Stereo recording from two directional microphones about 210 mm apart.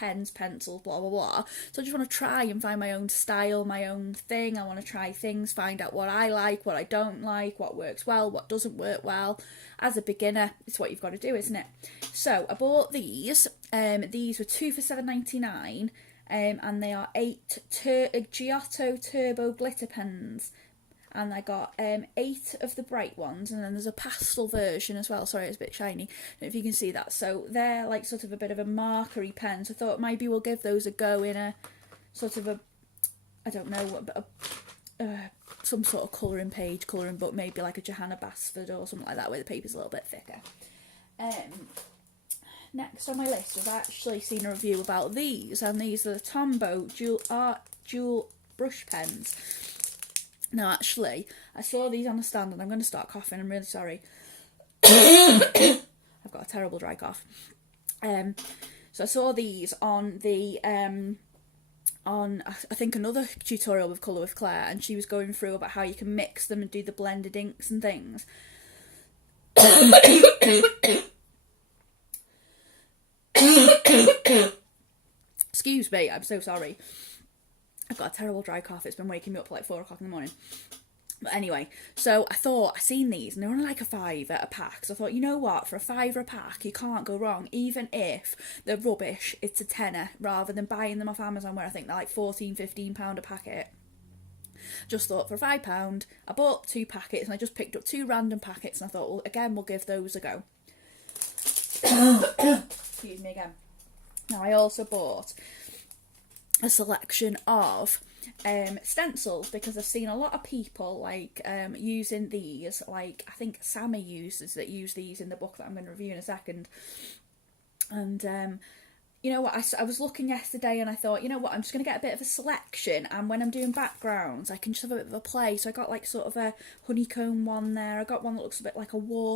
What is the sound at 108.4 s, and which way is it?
A woman's voice, 50° left (ahead or behind).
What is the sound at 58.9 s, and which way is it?
Speech, 50° left (ahead or behind).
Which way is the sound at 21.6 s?
50° left (ahead or behind).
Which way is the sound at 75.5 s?
55° left (ahead or behind).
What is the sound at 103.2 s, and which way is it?
Speech, 40° left (ahead or behind).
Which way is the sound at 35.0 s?
50° left (ahead or behind).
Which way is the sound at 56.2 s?
50° left (ahead or behind).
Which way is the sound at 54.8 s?
45° left (ahead or behind).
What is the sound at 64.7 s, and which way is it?
Speech, 50° left (ahead or behind).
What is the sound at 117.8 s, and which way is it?
A woman's voice, 50° left (ahead or behind).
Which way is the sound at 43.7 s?
40° left (ahead or behind).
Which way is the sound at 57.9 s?
55° left (ahead or behind).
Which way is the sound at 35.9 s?
50° left (ahead or behind).